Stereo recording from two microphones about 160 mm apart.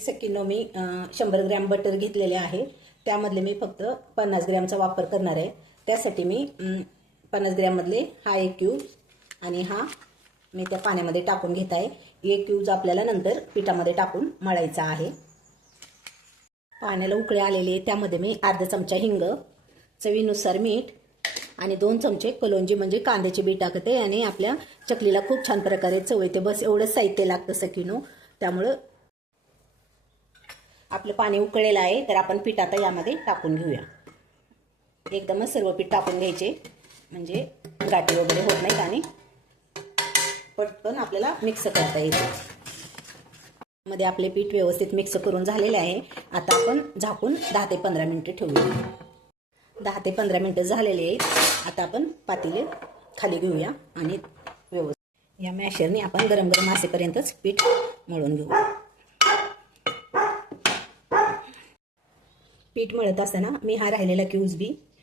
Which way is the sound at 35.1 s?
50° right (ahead or behind).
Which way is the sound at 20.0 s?
50° right (ahead or behind).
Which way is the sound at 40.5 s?
40° right (ahead or behind).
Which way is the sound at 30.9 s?
35° right (ahead or behind).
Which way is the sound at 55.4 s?
60° right (ahead or behind).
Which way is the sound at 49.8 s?
20° right (ahead or behind).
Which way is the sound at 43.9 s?
30° right (ahead or behind).